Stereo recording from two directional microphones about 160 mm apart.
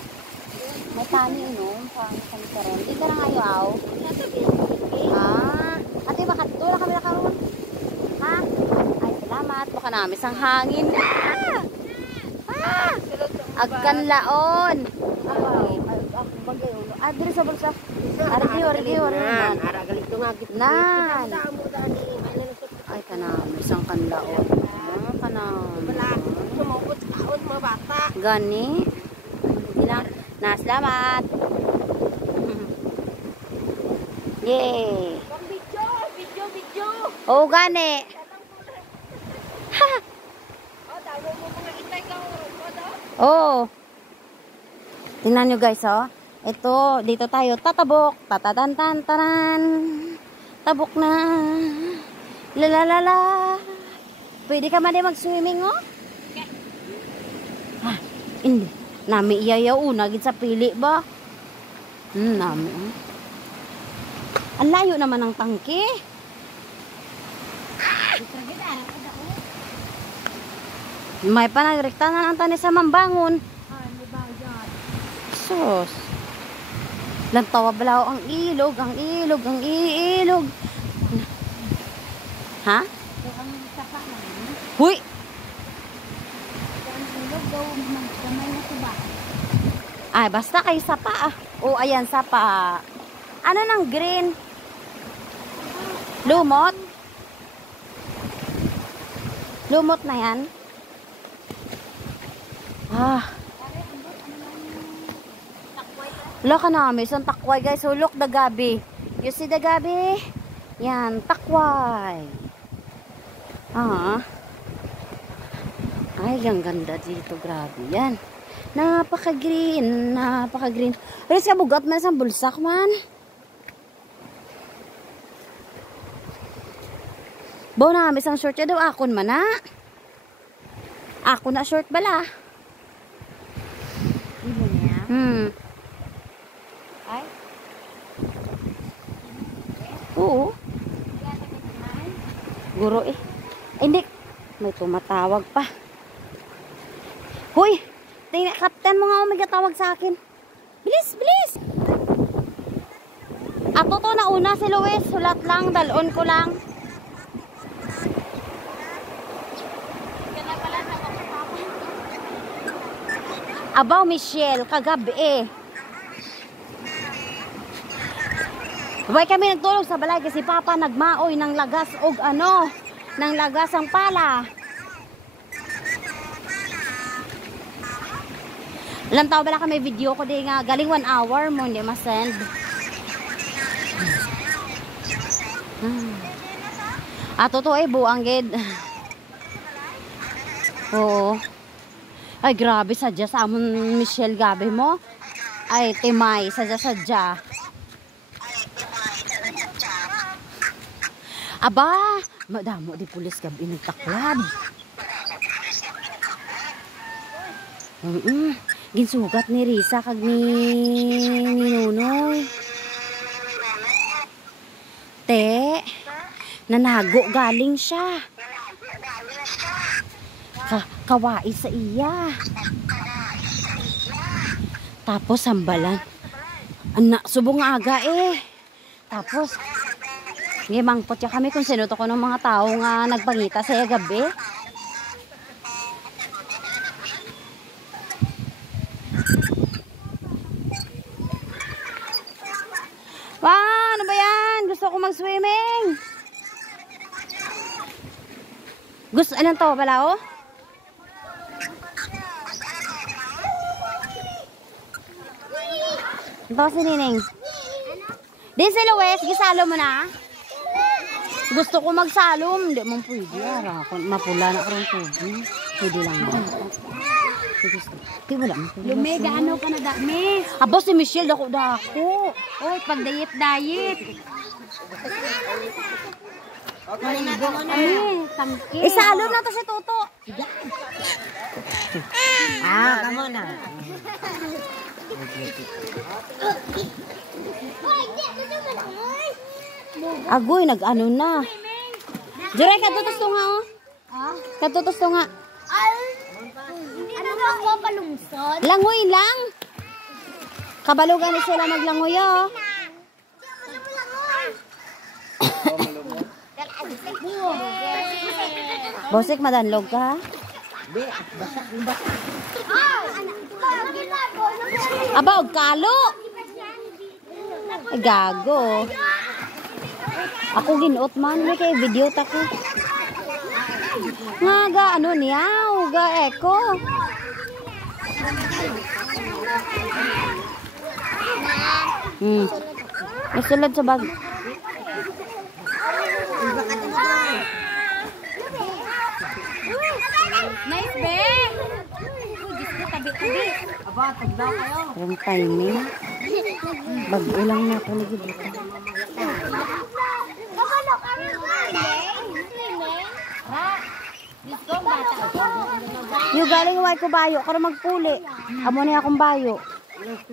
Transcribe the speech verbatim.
May tani no, pang sanitaran. Di ka na ngayaw. Ah, ate bakit doon kami nakaroon? Ha? Ay, salamat. Baka namin sang hangin na. Ah! Agkan laon. Ay, bagay ulo. Ah, diri sa bulsa. Ardi, ardi, ardi. Ara galito nga git. Nan. Ay, kanami sang kanlaon. Ah, kanami. Wala. Sumubot kaon mga bata. Gani. Hindi lang. Nah, selamat. Yeay. Video, video, video. Oh, gani. Oh, tawo mo mga itay ka oh. Tingnan nyo guys, oh. Ito, dito tayo tatabok. Tatadan tan taran. Tabok na. Lalalala. Pwede ka man din mag-swimming, oh? Okay. Ah, hindi. Nami iyayaw una gid sa pili ba? Hmm, nami. Ang layo naman ng tangke. May panagrekta na ng tani sa mambangon. Ay, may bayad. Sus. Lantawa balaw ang ilog, ang ilog, ang ilog. Ha? Ang saka naman. Huy! Ay, basta kay sapa ah. Oh, ayan, sapa. Ano nang green? Lumot? Lumot na yan? Ah. Wala ka namin. Isang takway, guys. So, look the gabi. You see the gabi? Yan, takway. Ah. Ay, ang ganda dito. Grabe yan. Napaka-green. Napaka-green. Alis ka bugat man sa bulsak man. Bawa na kami isang short ya daw. Akon man na. Ako na short bala. Ibo niya? Hmm. Ay? Oo. Guro eh. Ay, hindi. May tumatawag pa. Hoy! Tingnan, kapten mo nga umigatawag sa akin. Bilis, bilis! Ato to na una si Luis. Sulat lang, dalon ko lang. Abaw, Michelle, kagabi eh. Sabay kami nagtulog sa balay kasi Papa nagmaoy ng lagas og ano, ng lagas ang pala. Alam tao bala kami video ko di nga galing one hour mo hindi ma-send. Hmm. Ato to eh buang gid. Oo. Ay, grabe, sadya sa amon, Michelle, gabi mo. Ay, timay, sadya-sadya. Aba, madamo di pulis gabi nagtaklad. Mm -mm. Ginsugat ni Risa kag ni, ni Nunoy. Te, nanago galing siya. Ka kawai sa iya. Tapos sambalan. Anak, subong aga eh. Tapos, ngimangpot siya kami kung sino to ko ng mga tao nga nagpangita sa gabi. Wow, ano ba yan? Gusto ko mag-swimming. Gusto, anong to? Balao? Ito si Nining. Di si Luis, gisalo mo na? Gusto ko magsalom. Hindi mo pwede. Ara, mapula na karong tubig. Pwede lang ba? Di wala mo. Lumega, ano ka na dami? Abo si Michelle, dako-dako. Oy, pag diet-diet. Isalo na to si Toto. Ah, kamo na. Agoy, nag-ano na. Jure, katutos to nga, oh. Katutos to nga. Ano ba ako palungsod? Langoy lang. Kabalugan sila maglangoy, oh. Bosik, madanlog ka? Aba, og kalo. Ay, gago. Ako ginuot man, may kay video ta ko. Nga ga, ano niya, ga eko. Hmm. Nasulad sa bag. Nice, be. Uy, Diyos ko, tabi-tabi. Aba, tagdaw kayo. Yung timing. Bago lang na ito nagigita. Kapalo ka rin ba? Ha? Diyos ko, bata ako. Yung galing yung white ko bayo, karo magpuli. Amo niya akong bayo.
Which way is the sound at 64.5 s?
25° right (ahead or behind).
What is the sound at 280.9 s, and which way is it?
Speech, 20° left (ahead or behind).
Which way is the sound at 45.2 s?
15° left (ahead or behind).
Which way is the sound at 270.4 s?
20° right (ahead or behind).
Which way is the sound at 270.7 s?
10° right (ahead or behind).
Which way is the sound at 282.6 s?
25° left (ahead or behind).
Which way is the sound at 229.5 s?
10° right (ahead or behind).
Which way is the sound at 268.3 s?
25° right (ahead or behind).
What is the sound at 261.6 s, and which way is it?
Speech, 10° right (ahead or behind).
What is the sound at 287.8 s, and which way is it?
Children playing, 30° right (ahead or behind).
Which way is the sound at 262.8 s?
30° right (ahead or behind).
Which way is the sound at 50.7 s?
5° right (ahead or behind).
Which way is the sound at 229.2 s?
20° right (ahead or behind).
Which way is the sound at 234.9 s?
30° right (ahead or behind).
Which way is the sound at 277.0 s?
5° left (ahead or behind).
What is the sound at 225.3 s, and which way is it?
Speech, centre (ahead or behind).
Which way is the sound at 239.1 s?
10° right (ahead or behind).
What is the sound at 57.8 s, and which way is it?
A woman's voice, 10° right (ahead or behind).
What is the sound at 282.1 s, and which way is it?
Speech, 5° left (ahead or behind).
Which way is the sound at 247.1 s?
20° right (ahead or behind).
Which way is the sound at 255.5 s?
30° right (ahead or behind).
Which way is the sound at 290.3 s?
25° left (ahead or behind).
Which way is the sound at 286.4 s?
25° right (ahead or behind).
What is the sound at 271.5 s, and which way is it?
Speech, 40° right (ahead or behind).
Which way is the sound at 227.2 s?
Centre (ahead or behind).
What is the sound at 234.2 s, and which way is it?
Speech, 20° right (ahead or behind).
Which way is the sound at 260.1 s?
40° right (ahead or behind).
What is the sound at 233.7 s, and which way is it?
Speech, 5° right (ahead or behind).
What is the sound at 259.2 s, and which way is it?
Speech, 10° right (ahead or behind).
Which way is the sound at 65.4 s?
30° right (ahead or behind).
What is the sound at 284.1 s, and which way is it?
Speech, 15° right (ahead or behind).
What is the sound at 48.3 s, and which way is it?
Speech, 25° left (ahead or behind).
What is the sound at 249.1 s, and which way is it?
Speech, 5° right (ahead or behind).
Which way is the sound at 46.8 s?
35° left (ahead or behind).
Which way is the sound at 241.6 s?
10° right (ahead or behind).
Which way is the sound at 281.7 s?
20° left (ahead or behind).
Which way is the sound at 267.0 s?
35° right (ahead or behind).